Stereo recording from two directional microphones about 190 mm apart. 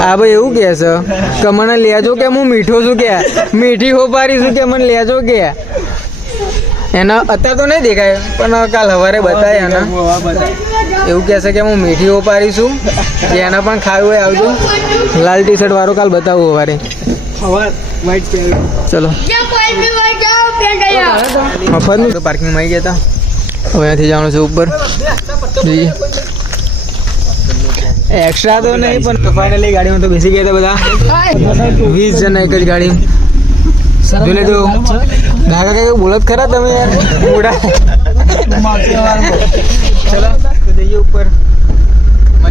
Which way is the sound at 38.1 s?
25° right (ahead or behind).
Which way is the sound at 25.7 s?
25° right (ahead or behind).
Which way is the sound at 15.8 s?
25° left (ahead or behind).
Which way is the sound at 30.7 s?
10° left (ahead or behind).